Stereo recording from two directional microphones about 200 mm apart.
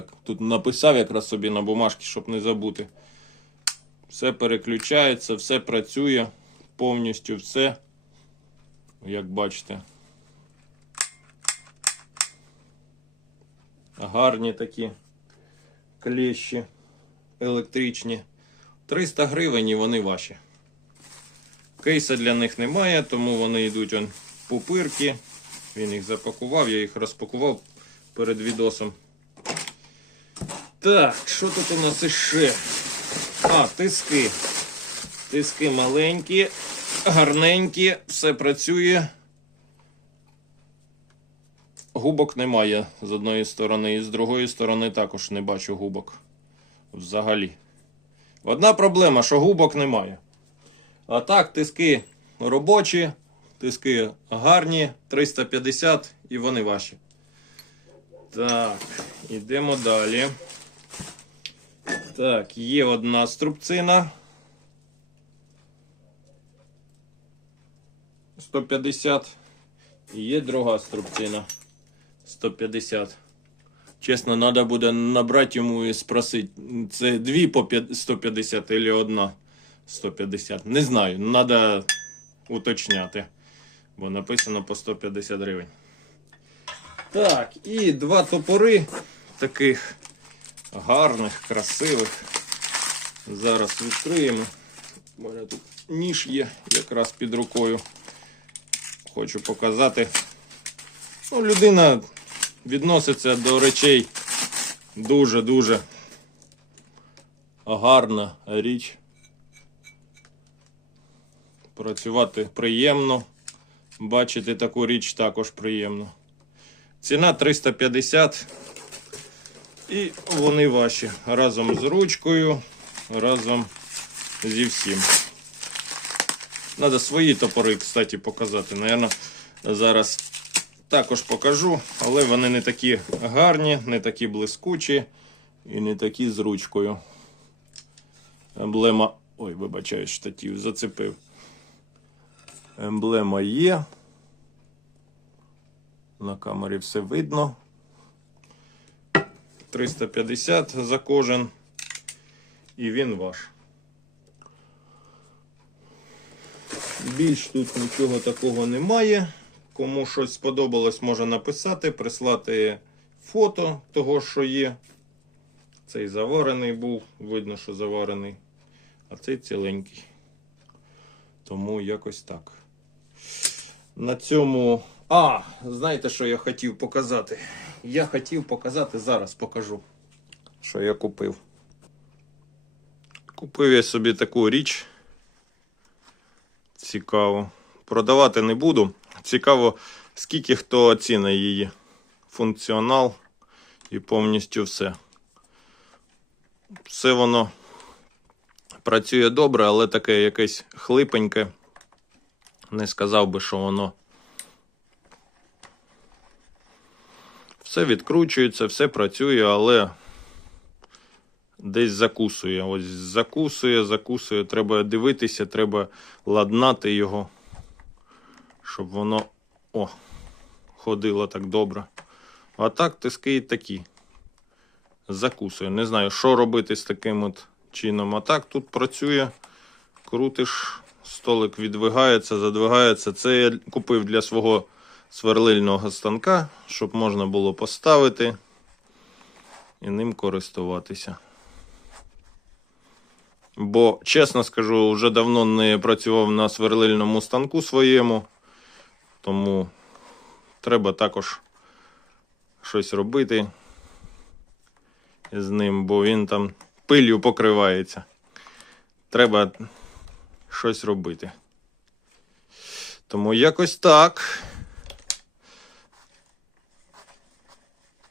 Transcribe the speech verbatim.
Тут написав якраз собі на бумажці, щоб не забути. Все переключається, все працює, повністю все, як бачите. Гарні такі клещі електричні. триста гривень і вони ваші. Кейса для них немає, тому вони йдуть он пупирки. Він їх запакував, я їх розпакував перед відосом. Так, що тут у нас іще? А, тиски. Тиски маленькі, гарненькі, все працює. Губок немає з одної сторони, і з другої сторони також не бачу губок. Взагалі. Одна проблема, що губок немає. А так, тиски робочі, тиски гарні, триста п'ятдесят і вони ваші. Так, йдемо далі. Так, є одна струбцина. сто п'ятдесят. І є друга струбцина. сто п'ятдесят. Чесно, треба буде набрати йому і спросити, це дві по сто п'ятдесят або одна сто п'ятдесят. Не знаю, треба уточняти. Бо написано по сто п'ятдесят гривень. Так, і два топори таких гарних, красивих. Зараз відкриємо. У мене тут ніж є якраз під рукою. Хочу показати. Ну, людина відноситься до речей дуже-дуже гарна річ. Працювати приємно. Бачити таку річ також приємно. Ціна триста п'ятдесят. І вони ваші. Разом з ручкою, разом зі всім. Треба свої топори, кстати, показати. Наверно, зараз також покажу, але вони не такі гарні, не такі блискучі і не такі з ручкою. Емблема, ой, вибачаю, штатив зацепив. Емблема є. На камері все видно. триста п'ятдесят за кожен. І він ваш. Більш тут нічого такого немає. Кому щось сподобалось, може написати, прислати фото того, що є. Цей заварений був, видно, що заварений. А цей ціленький. Тому якось так. На цьому... А, знаєте, що я хотів показати? Я хотів показати, зараз покажу, що я купив. Купив я собі таку річ. Цікаво. Продавати не буду. Цікаво, скільки хто оцінить її. Функціонал і повністю все. Все воно працює добре, але таке якесь хлипеньке. Не сказав би, що воно. Все відкручується, все працює, але десь закусує. Ось закусує, закусує. Треба дивитися, треба ладнати його, щоб воно, о, ходило так добре. А так тиски такі. Закусує. Не знаю, що робити з таким от чином. А так тут працює. Крутиш, столик відвигається, задвигається. Це я купив для свого сверлильного станка, щоб можна було поставити і ним користуватися. Бо, чесно скажу, вже давно не працював на сверлильному станку своєму, тому треба також щось робити з ним, бо він там пиллю покривається. Треба щось робити. Тому якось так.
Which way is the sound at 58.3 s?
55° right (ahead or behind).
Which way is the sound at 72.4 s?
45° right (ahead or behind).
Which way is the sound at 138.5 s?
35° right (ahead or behind).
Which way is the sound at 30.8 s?
50° right (ahead or behind).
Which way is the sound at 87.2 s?
45° right (ahead or behind).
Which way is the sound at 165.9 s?
45° right (ahead or behind).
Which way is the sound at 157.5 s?
45° right (ahead or behind).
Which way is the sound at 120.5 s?
60° right (ahead or behind).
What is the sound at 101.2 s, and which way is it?
Speech, 45° right (ahead or behind).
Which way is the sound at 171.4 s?
35° right (ahead or behind).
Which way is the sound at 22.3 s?
50° right (ahead or behind).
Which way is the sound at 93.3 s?
45° right (ahead or behind).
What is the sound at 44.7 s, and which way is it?
Speech, 45° right (ahead or behind).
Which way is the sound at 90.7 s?
40° right (ahead or behind).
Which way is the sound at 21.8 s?
50° right (ahead or behind).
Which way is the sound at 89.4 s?
70° right (ahead or behind).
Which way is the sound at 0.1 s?
25° right (ahead or behind).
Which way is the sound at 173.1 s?
35° right (ahead or behind).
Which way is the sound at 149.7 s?
45° right (ahead or behind).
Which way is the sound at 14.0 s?
35° right (ahead or behind).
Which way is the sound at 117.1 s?
45° right (ahead or behind).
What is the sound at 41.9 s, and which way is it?
Speech, 40° right (ahead or behind).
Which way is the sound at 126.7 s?
50° right (ahead or behind).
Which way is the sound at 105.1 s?
50° right (ahead or behind).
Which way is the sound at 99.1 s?
45° right (ahead or behind).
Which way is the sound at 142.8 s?
15° right (ahead or behind).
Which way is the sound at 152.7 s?
55° right (ahead or behind).